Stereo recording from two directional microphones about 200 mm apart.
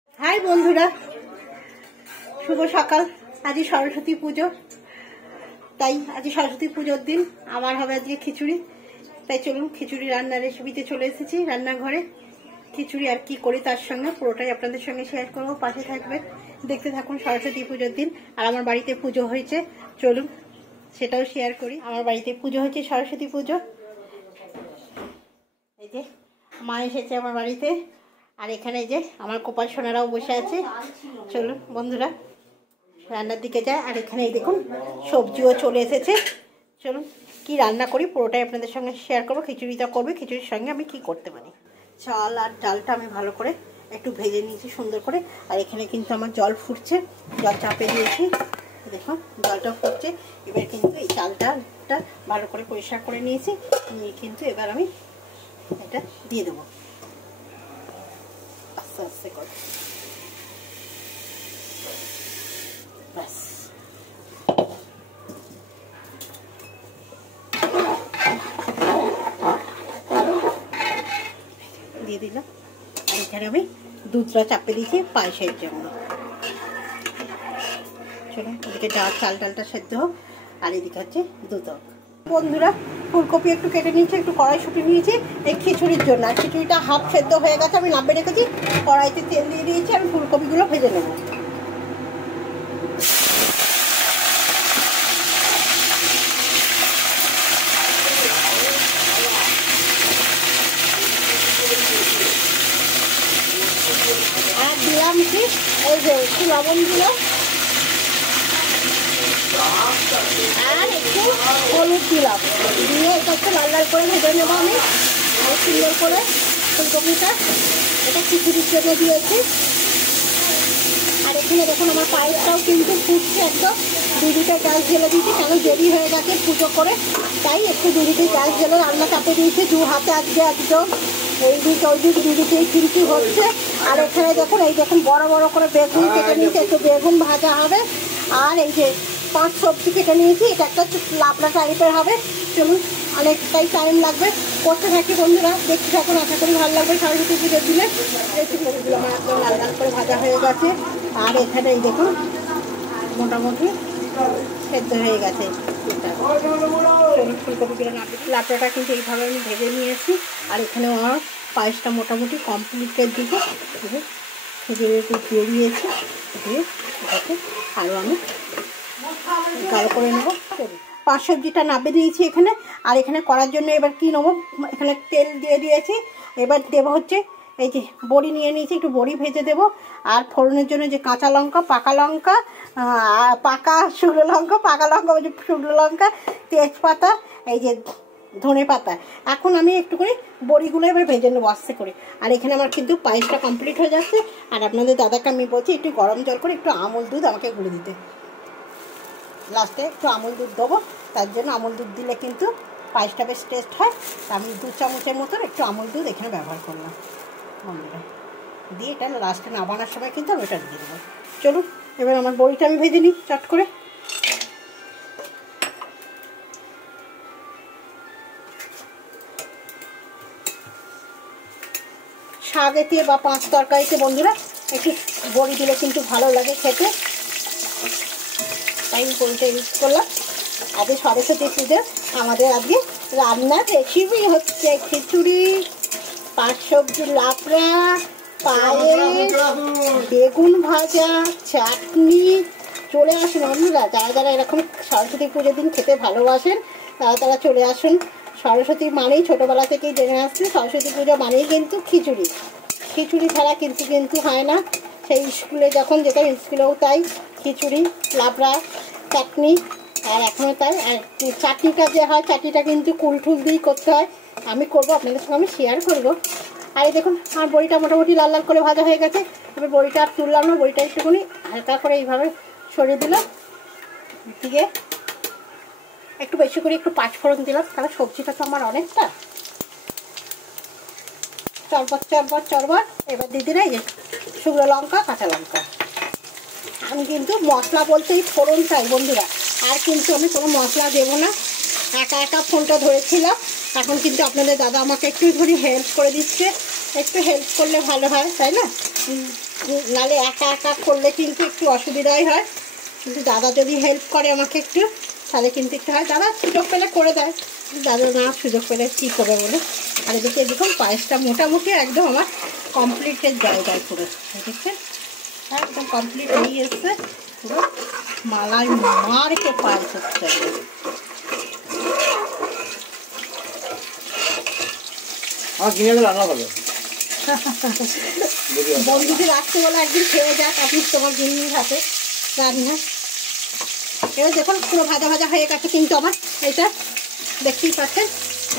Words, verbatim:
High বন্ধুরা, শুভ সকাল। আজ সরস্বতী পুজো, তাই আজ সরস্বতী পুজোর দিন আমার হবে আজকে খিচুড়ি। তাই চলুন খিচুড়ি রান্নার রেসিপিতে চলে এসেছি রান্নাঘরে। খিচুড়ি আর কি করি তার সঙ্গে পুরোটাই আপনাদের সঙ্গে শেয়ার করবো, পাশে থাকবেন, দেখতে থাকুন। সরস্বতী পুজোর দিন আর আমার বাড়িতে পুজো হয়েছে, চলুন সেটাও শেয়ার করি। আমার বাড়িতে পুজো হয়েছে সরস্বতী পুজো। এই যে মা এসেছে আমার বাড়িতে, আর এখানে যে আমার কপাল সোনারাও বসে আছে। চলুন বন্ধুরা রান্নার দিকে যায়। আর এখানে এই দেখুন সবজিও চলে এসেছে। চলুন কি রান্না করি পুরোটাই আপনাদের সঙ্গে শেয়ার করবো। খিচুড়িটা করবে, খিচুড়ির সঙ্গে আমি কি করতে পারি। চাল আর ডালটা আমি ভালো করে একটু ভেজে নিয়েছি সুন্দর করে। আর এখানে কিন্তু আমার জল ফুটছে, জল চাপে দিয়েছি, দেখুন জলটা ফুটছে। এবার কিন্তু এই চাল ডালটা ভালো করে পরিষ্কার করে নিয়েছি, নিয়ে কিন্তু এবার আমি এটা দিয়ে দেবো আস্তে আস্তে করে। ব্যাস দিয়ে দিলাম। আর এখানে আমি দুধটা চাপে দিয়েছি পায়েসের জন্য। চলুন এদিকে ডাল চাল ডালটা সেদ্ধ হোক, আর এদিকে হচ্ছে দুধ হোক। বন্ধুরা ফুলকপি একটু কেটে নিয়েছি, একটু কড়াইশুঁটি নিয়েছি এই খিচুড়ির জন্য। আর খিচুড়িটা হাফ সেদ্ধ হয়ে গেছে, আমি নামিয়ে রেখেছি। কড়াইতে তেল দিয়ে দিয়েছি, আমি ফুলকপিগুলো ভেজে নেব। আর দিলাম কি এই যে একটু লবণ দিলাম, আর একটু হলুদ দিলাম, দিয়ে এটা একটু লাল লাল করে ভেজে নেবো আমি সুন্দর করে। ফুলকপিটা এটা খিচুড়ির জন্য দিয়েছি। আর এখানে দেখুন আমার পায়েসটাও কিন্তু ফুটছে একদম। দুদিটা গ্যাস জ্বেলে দিয়েছি, কেন দেরি হয়ে গেছে পুজো করে, তাই একটু দুদিকে গ্যাস জ্বেলে রান্না চাপে দিয়েছি। দু হাতে আজকে একদম এই দিক ওই দিক দুদিকেই কিন্তু হচ্ছে। আর এখানে দেখুন এই দেখুন বড় বড় করে বেগুন কেটে নিয়েছি, একটু বেগুন ভাজা হবে। আর এই যে পাঁচ সবজি কেটে নিয়েছি, এটা একটা লাপড়া টাইপের হবে। চলুন অনেকটাই টাইম লাগবে, করতে থাকি বন্ধুরা, দেখতে থাকুন, আশা করি ভালো লাগবে। সরস্বতী পুজোর দিনে রেসিপিগুলো আমার একদম লাল লাল করে ভাজা হয়ে গেছে। আর এখানে এই দেখুন মোটামুটি সেদ্ধ হয়ে গেছে। চলুন ফুলকপিগুলো লাপড়াটা কিন্তু এইভাবে আমি ভেজে নিয়েছি। আর এখানে আমার পায়েসটা মোটামুটি কমপ্লিটের দিকে খেজুরের দুধ দিয়ে দিয়েছি, দিয়ে এটাকে আরও আমি গাঢ় করে নেবো। পাঁচ সবজিটা নামিয়ে দিয়েছি এখানে। আর এখানে করার জন্য এবার কি নেবো, এখানে তেল দিয়ে দিয়েছি। এবার দেবো হচ্ছে এই যে বড়ি নিয়ে নিয়েছি, একটু বড়ি ভেজে দেবো। আর ফোড়নের জন্য যে কাঁচা লঙ্কা, পাকা লঙ্কা, পাকা শুকনো লঙ্কা, পাকা লঙ্কা বলছি শুকনো লঙ্কা, তেজপাতা, এই যে ধনে পাতা। এখন আমি একটু করে বড়িগুলো এবার ভেজে নেবো আস্তে করে। আর এখানে আমার কিন্তু পায়েসটা কমপ্লিট হয়ে যাচ্ছে। আর আপনাদের দাদাকে আমি বলছি একটু গরম জল করে একটু আমুল দুধ আমাকে গুলে দিতে। লাস্টে একটু আমুল দুধ দেবো, তার জন্য আমুল দুধ দিলে কিন্তু পায়েসটা বেশ টেস্ট হয়। আমি দু চামচের মতন একটু আমুল দুধ এখানে ব্যবহার করলাম বন্ধুরা, দিয়ে এটা লাস্টে নামানোর সময় কিন্তু আমি এটা দিয়ে দেবো। চলুন এবার আমার বড়িটা আমি ভেজে নিই চট করে। শাকেতে বা পাঁচ তরকারিতে বন্ধুরা একটু বড়ি দিলে কিন্তু ভালো লাগে খেতে, তাই বড়িটা ইউজ করলাম। আজকে সরস্বতী পুজো আমাদের আজকে রান্নার রেসিপি হচ্ছে খিচুড়ি, পাঁচ সবজির লাবড়া, পায়েস, বেগুন ভাজা, চাটনি। চলে আসুন বন্ধুরা, যারা যারা এরকম সরস্বতী পুজোর দিন খেতে ভালোবাসেন তারা তারা চলে আসুন। সরস্বতী মানেই ছোটোবেলা থেকেই জেনে আসছে সরস্বতী পুজো মানেই কিন্তু খিচুড়ি। খিচুড়ি ছাড়া কিন্তু কিন্তু হয় না। সেই স্কুলে যখন যেতাম স্কুলেও তাই খিচুড়ি, লাবড়া, চাটনি, আর এখনও তাই। আর চাটনিটা যে হয় চাটনিটা কিন্তু কুলঠুল দিয়েই করতে হয়। আমি করবো, আপনাদের সঙ্গে আমি শেয়ার করবো। আর এই দেখুন আমার বড়িটা মোটামুটি লাল লাল করে ভাজা হয়ে গেছে। আমি বড়িটা আর তুললাম না, বড়িটা একটুখানি হালকা করে এইভাবে সরিয়ে দিলাম, দিয়ে একটু বেশি করে একটু পাঁচফোড়ন দিলাম, কারণ সবজিটা তো আমার অনেকটা। চরবর চরবর চরবর এবার দিয়ে দিলে এই শুকনো লঙ্কা, কাঁচা লঙ্কা। আমি কিন্তু মশলা বলতেই ফোড়ন চাই বন্ধুরা, আর কিন্তু আমি কোনো মশলা দেবো না। একা একা ফোনটা ধরেছিলাম, এখন কিন্তু আপনাদের দাদা আমাকে একটু ধরে হেল্প করে দিচ্ছে। একটু হেল্প করলে ভালো হয়, তাই না? নাহলে একা একা করলে কিন্তু একটু অসুবিধাই হয়। কিন্তু দাদা যদি হেল্প করে আমাকে একটু, তাহলে কিন্তু একটু হয়। দাদা সুযোগ পেলে করে দেয়, দাদা না সুযোগ পেলে কী করবে বলে। আর এদিকে দেখুন পায়েসটা মোটামুটি একদম আমার কমপ্লিটের জায়গায় পুরো দেখছেন, একদম কমপ্লিট হয়ে এসছে। পুরো মালাই মারকে পায়েস হচ্ছে। বন্ধুদের আসতে বলে একদিন খেয়ে যাক আপনি তোমার জিনিস হাতে রান্না। এবার দেখুন পুরো ভাজা ভাজা হয়ে গেছে কিন্তু আমার এটা, দেখতেই পাচ্ছেন।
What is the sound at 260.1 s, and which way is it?
A child's voice, 20° left (ahead or behind).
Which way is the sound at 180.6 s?
10° left (ahead or behind).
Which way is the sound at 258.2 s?
25° left (ahead or behind).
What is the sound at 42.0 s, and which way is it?
A woman's voice, 15° left (ahead or behind).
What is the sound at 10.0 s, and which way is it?
Speech, 10° right (ahead or behind).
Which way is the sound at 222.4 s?
10° left (ahead or behind).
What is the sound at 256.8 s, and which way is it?
A child's voice, 20° left (ahead or behind).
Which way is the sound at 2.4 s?
10° right (ahead or behind).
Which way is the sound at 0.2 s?
5° right (ahead or behind).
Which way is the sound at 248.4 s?
20° left (ahead or behind).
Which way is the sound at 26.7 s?
10° left (ahead or behind).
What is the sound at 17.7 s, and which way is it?
Speech, centre (ahead or behind).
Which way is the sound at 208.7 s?
15° left (ahead or behind).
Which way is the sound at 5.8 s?
10° right (ahead or behind).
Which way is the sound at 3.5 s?
10° right (ahead or behind).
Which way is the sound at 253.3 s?
20° left (ahead or behind).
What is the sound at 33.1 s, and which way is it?
Speech, centre (ahead or behind).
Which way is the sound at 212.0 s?
15° left (ahead or behind).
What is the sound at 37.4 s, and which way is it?
Speech, centre (ahead or behind).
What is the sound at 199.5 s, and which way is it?
Speech, 15° left (ahead or behind).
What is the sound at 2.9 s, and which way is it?
A woman's voice, centre (ahead or behind).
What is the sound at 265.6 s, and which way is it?
A child's voice, 20° left (ahead or behind).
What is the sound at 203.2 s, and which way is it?
Speech, 15° left (ahead or behind).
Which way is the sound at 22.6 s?
5° left (ahead or behind).